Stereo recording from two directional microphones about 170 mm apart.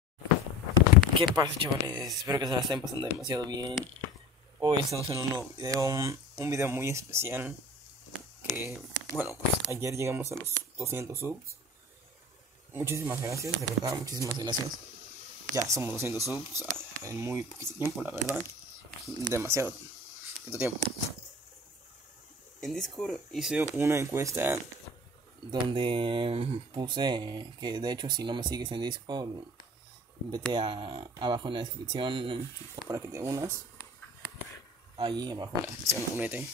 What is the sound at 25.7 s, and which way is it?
Speech, 30° right (ahead or behind).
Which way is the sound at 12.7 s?
15° right (ahead or behind).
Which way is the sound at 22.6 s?
Centre (ahead or behind).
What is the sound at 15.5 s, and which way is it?
Speech, 20° right (ahead or behind).